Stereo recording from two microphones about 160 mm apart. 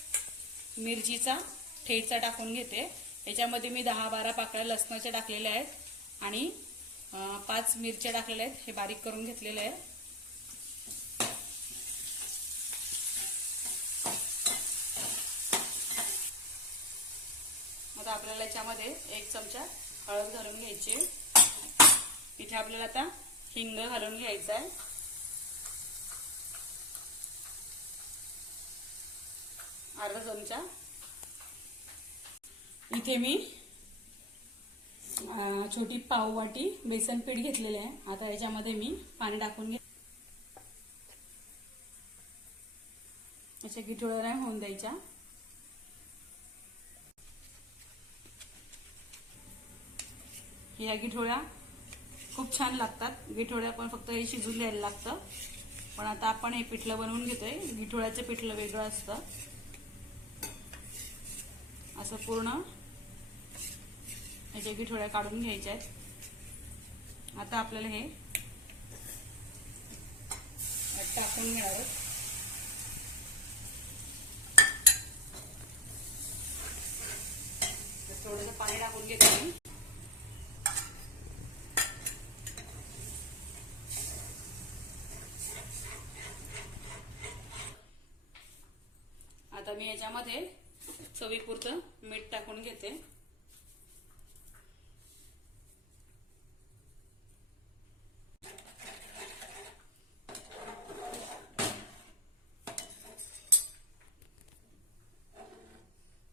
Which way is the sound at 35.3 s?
35° right (ahead or behind).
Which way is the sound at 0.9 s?
50° right (ahead or behind).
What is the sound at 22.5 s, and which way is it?
A woman's voice, 45° right (ahead or behind).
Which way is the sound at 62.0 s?
35° right (ahead or behind).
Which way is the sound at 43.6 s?
30° right (ahead or behind).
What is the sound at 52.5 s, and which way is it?
A woman's voice, 30° right (ahead or behind).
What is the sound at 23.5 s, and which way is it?
A woman's voice, 35° right (ahead or behind).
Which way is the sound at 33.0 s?
40° right (ahead or behind).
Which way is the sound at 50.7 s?
40° right (ahead or behind).